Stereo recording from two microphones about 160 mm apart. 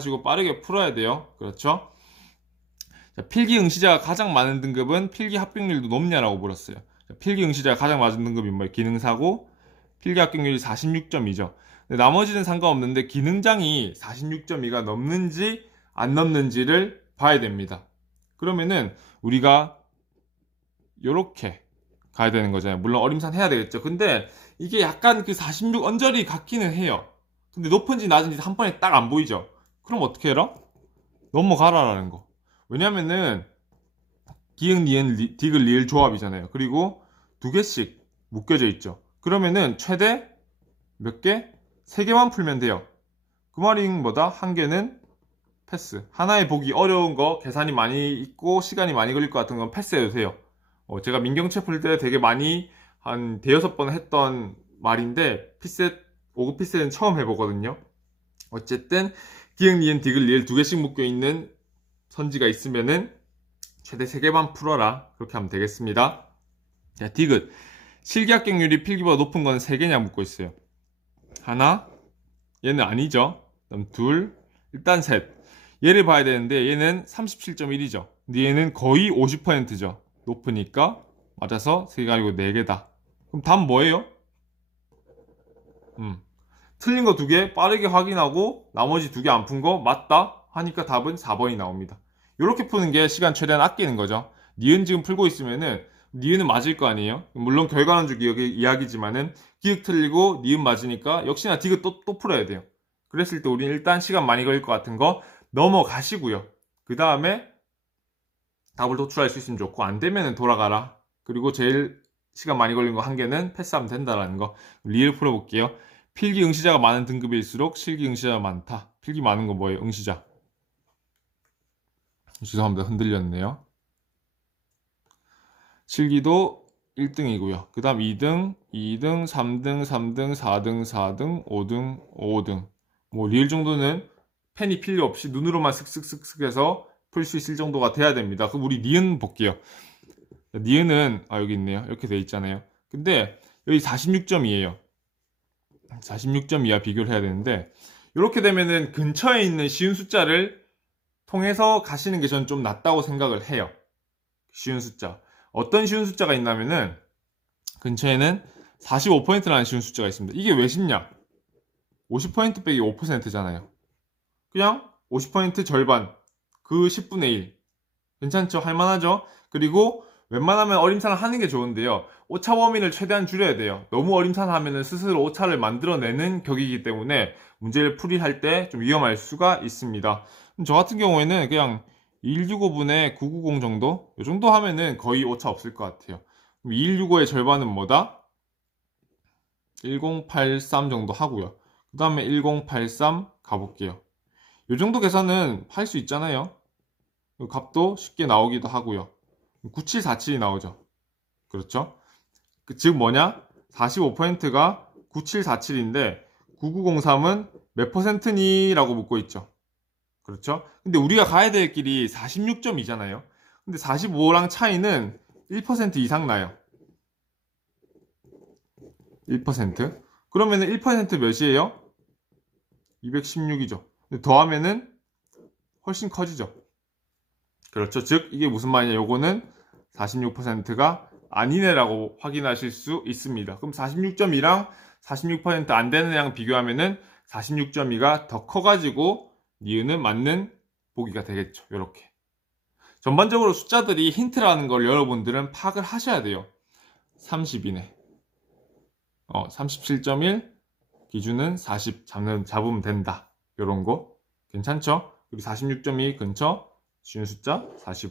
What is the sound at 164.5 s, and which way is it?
A man's voice, 20° right (ahead or behind).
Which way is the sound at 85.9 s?
40° right (ahead or behind).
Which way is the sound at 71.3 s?
50° right (ahead or behind).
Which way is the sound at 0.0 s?
35° right (ahead or behind).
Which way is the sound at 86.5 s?
20° right (ahead or behind).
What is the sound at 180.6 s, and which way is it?
Speech, 40° right (ahead or behind).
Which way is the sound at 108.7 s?
20° right (ahead or behind).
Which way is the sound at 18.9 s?
45° right (ahead or behind).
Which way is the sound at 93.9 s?
25° right (ahead or behind).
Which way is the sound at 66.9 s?
55° right (ahead or behind).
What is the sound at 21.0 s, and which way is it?
Speech, 45° right (ahead or behind).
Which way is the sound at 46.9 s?
15° right (ahead or behind).